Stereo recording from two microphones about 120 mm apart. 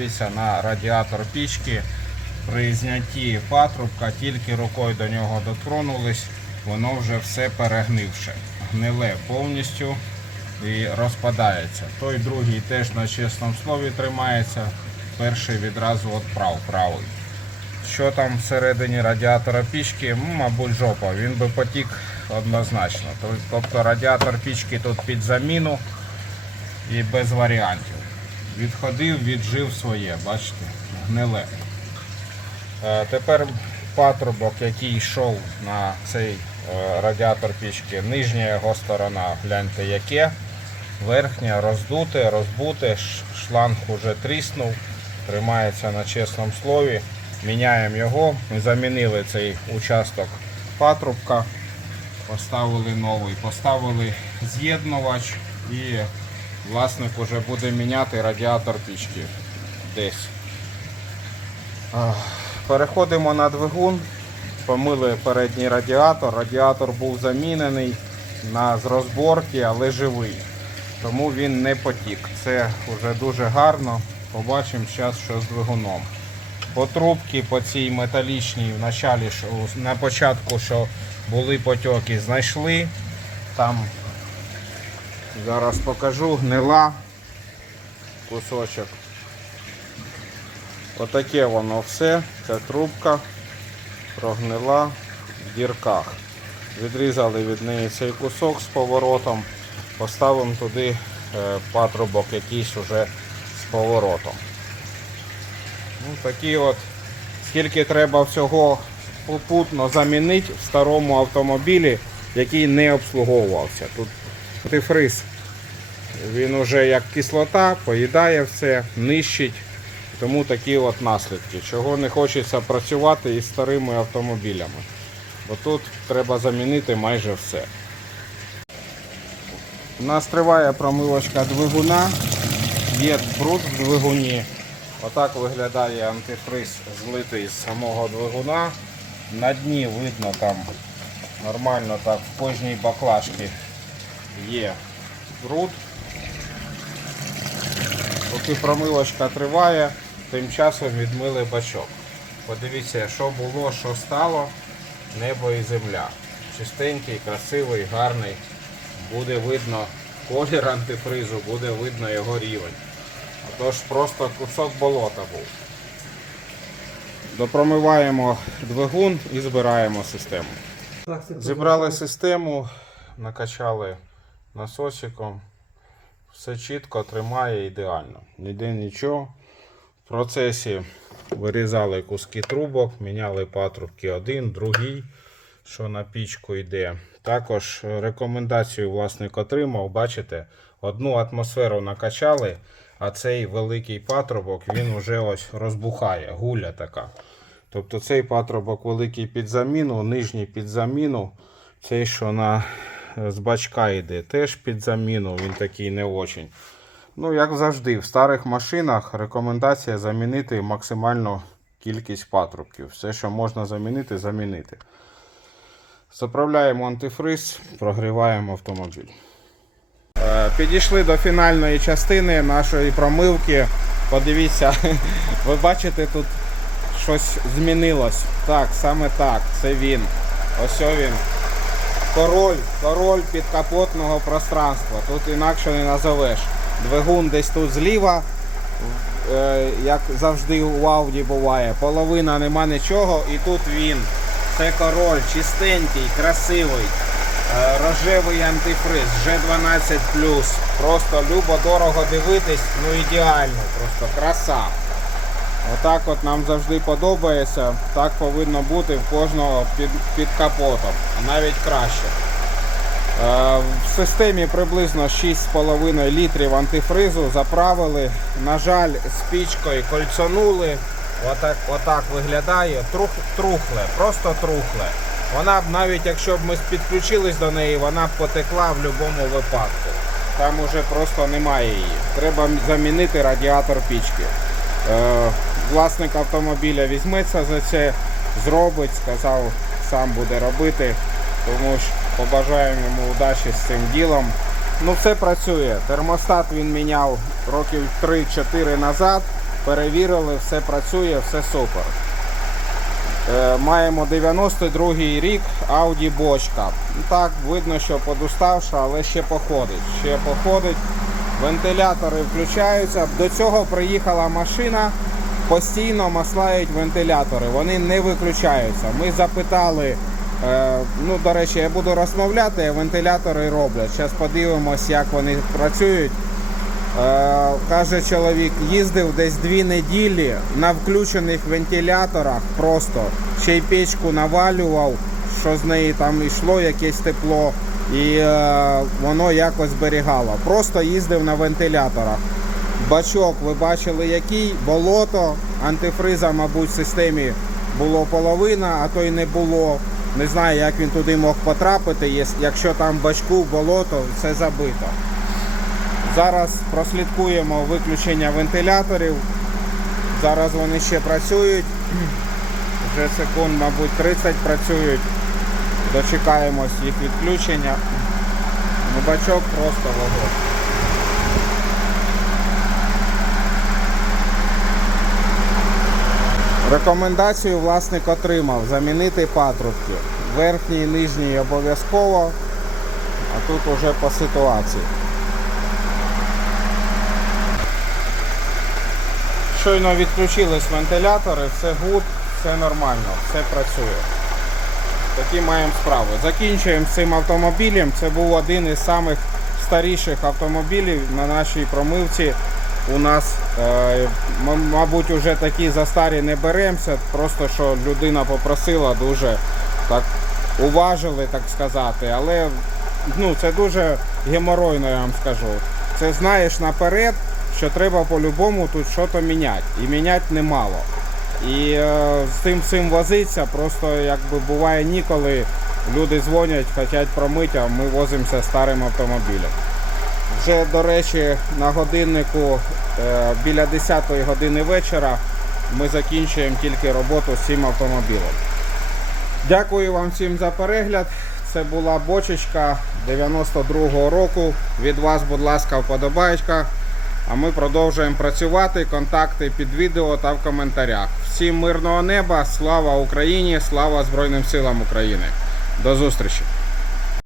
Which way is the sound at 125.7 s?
10° right (ahead or behind).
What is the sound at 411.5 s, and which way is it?
Speech, 15° right (ahead or behind).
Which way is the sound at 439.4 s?
15° right (ahead or behind).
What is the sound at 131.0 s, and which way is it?
Speech, 15° right (ahead or behind).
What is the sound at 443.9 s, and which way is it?
A man's voice, 15° right (ahead or behind).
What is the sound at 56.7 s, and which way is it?
Speech, centre (ahead or behind).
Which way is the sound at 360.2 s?
20° right (ahead or behind).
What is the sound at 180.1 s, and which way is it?
Speech, 10° right (ahead or behind).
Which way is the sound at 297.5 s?
15° right (ahead or behind).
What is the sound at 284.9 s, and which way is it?
Speech, 15° right (ahead or behind).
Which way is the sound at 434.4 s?
15° right (ahead or behind).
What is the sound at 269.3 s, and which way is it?
Speech, 10° right (ahead or behind).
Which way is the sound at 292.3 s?
5° right (ahead or behind).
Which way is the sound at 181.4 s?
30° right (ahead or behind).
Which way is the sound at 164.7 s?
5° right (ahead or behind).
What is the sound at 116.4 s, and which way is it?
Speech, centre (ahead or behind).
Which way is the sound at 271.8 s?
5° right (ahead or behind).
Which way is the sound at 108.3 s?
20° right (ahead or behind).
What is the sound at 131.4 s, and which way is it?
Speech, 30° right (ahead or behind).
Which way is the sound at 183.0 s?
10° right (ahead or behind).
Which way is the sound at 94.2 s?
5° right (ahead or behind).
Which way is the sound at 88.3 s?
10° right (ahead or behind).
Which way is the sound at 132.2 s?
5° right (ahead or behind).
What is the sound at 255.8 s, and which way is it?
Speech, 5° right (ahead or behind).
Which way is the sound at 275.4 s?
5° right (ahead or behind).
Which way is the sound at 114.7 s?
20° right (ahead or behind).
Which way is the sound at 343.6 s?
20° right (ahead or behind).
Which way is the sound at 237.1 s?
5° right (ahead or behind).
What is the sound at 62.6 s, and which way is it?
Speech, 15° right (ahead or behind).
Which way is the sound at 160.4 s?
Centre (ahead or behind).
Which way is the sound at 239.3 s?
10° right (ahead or behind).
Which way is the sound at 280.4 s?
Centre (ahead or behind).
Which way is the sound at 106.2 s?
Centre (ahead or behind).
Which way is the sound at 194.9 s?
15° left (ahead or behind).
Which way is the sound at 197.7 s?
20° right (ahead or behind).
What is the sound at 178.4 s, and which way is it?
Speech, 25° right (ahead or behind).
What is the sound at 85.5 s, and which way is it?
Speech, 15° right (ahead or behind).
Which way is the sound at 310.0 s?
15° right (ahead or behind).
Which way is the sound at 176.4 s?
5° right (ahead or behind).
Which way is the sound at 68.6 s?
10° right (ahead or behind).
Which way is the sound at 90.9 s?
Centre (ahead or behind).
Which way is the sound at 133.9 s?
35° right (ahead or behind).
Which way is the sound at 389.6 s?
10° right (ahead or behind).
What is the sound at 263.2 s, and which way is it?
Speech, 5° right (ahead or behind).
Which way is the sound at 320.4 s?
15° right (ahead or behind).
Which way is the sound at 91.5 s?
Centre (ahead or behind).